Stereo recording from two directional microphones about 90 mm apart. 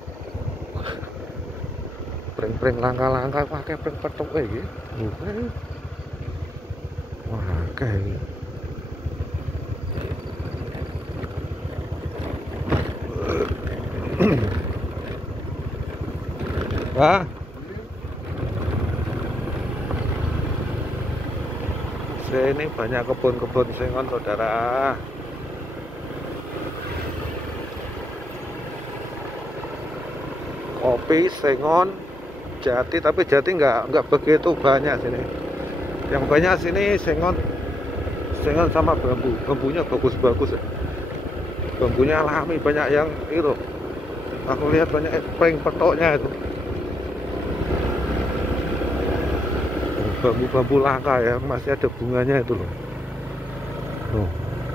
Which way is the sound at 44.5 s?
15° left (ahead or behind).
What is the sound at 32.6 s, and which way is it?
Speech, 40° right (ahead or behind).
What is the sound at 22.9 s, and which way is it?
Speech, 35° right (ahead or behind).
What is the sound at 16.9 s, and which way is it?
Speech, 10° right (ahead or behind).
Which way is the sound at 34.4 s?
60° right (ahead or behind).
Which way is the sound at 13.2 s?
20° right (ahead or behind).